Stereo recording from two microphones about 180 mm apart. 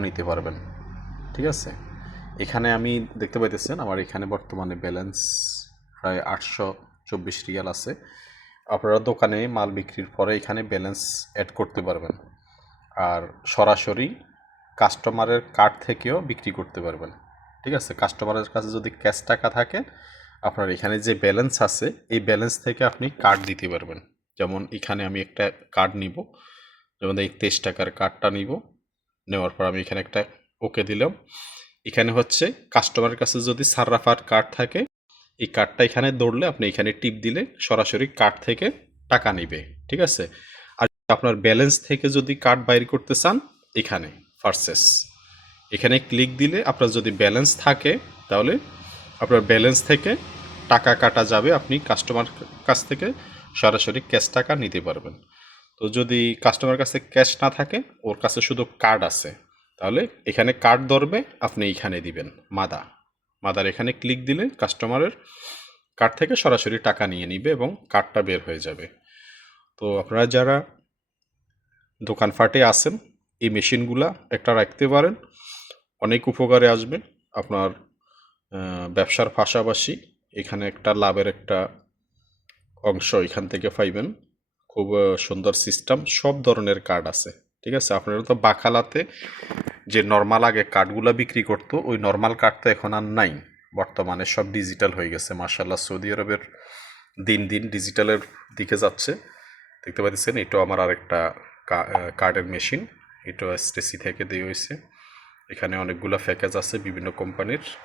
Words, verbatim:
নিতে পারবেন। ঠিক আছে, এখানে আমি দেখতে পাইতেছেন আমার এখানে বর্তমানে ব্যালেন্স প্রায় আটশো চব্বিশ রিয়াল আছে। আপনারা দোকানে মাল বিক্রির পরে এখানে ব্যালেন্স অ্যাড করতে পারবেন, আর সরাসরি কাস্টমারের কার্ড থেকেও বিক্রি করতে পারবেন। ঠিক আছে, কাস্টমারের কাছে যদি ক্যাশ টাকা থাকে আপনার এখানে যে ব্যালেন্স আছে এই ব্যালেন্স থেকে আপনি কার্ড দিতে পারবেন। যেমন এখানে আমি একটা কার্ড নিব, যেমন এই তেইশ টাকার কার্ডটা নিব, নেওয়ার পর আমি এখানে একটা ওকে দিলাম। এখানে হচ্ছে কাস্টমারের কাছে যদি সার্রাফার কার্ড থাকে এই কার্ডটা এখানে দৌড়লে আপনি এখানে টিপ দিলে সরাসরি কার্ড থেকে টাকা নেবে। ঠিক আছে, আর আপনার ব্যালেন্স থেকে যদি কার্ড বাইর করতে চান এখানে পারচেস এখানে ক্লিক দিলে আপনার যদি ব্যালেন্স থাকে তাহলে আপনার ব্যালেন্স থেকে টাকা কাটা যাবে, আপনি কাস্টমার কাছ থেকে সরাসরি ক্যাশ টাকা নিতে পারবেন। তো যদি কাস্টমার কাছে ক্যাশ না থাকে, ওর কাছে শুধু কার্ড আছে, তাহলে এখানে কার্ড ধরবে, আপনি এখানে দিবেন মাদা মাদার এখানে ক্লিক দিলে কাস্টমারের কার্ড থেকে সরাসরি টাকা নিয়ে নিবে এবং কার্ডটা বের হয়ে যাবে। তো আপনারা যারা দোকানপাটে আছেন এই মেশিনগুলা একটা রাখতে পারেন, অনেক উপকারে আসবে। আপনার ব্যবসার পাশাপাশি এখানে একটা লাভের একটা অংশ এখান থেকে পাইবেন। খুব সুন্দর সিস্টেম, সব ধরনের কার্ড আছে। ঠিক আছে, আপনারা তো বাখালাতে যে নর্মাল আগে কার্ডগুলো বিক্রি করতো ওই নর্মাল কার্ড তো এখন আর নাই, বর্তমানে সব ডিজিটাল হয়ে গেছে। মাশাআল্লাহ, সৌদি আরবের দিন দিন ডিজিটালের দিকে যাচ্ছে। দেখতে পাচ্ছেন এটাও আমার আরেকটা কার্ডের মেশিন, এটা এসটিসি থেকে দিয়ে হয়েছে। এখানে অনেকগুলো প্যাকেজ আছে বিভিন্ন কোম্পানির।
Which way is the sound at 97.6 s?
5° left (ahead or behind).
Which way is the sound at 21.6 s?
15° left (ahead or behind).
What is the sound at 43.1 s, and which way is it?
Speech, 10° right (ahead or behind).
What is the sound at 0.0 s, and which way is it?
Speech, 20° left (ahead or behind).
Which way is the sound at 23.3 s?
Centre (ahead or behind).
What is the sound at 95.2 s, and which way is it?
A man's voice, centre (ahead or behind).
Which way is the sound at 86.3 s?
10° right (ahead or behind).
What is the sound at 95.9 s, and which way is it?
Speech, 20° left (ahead or behind).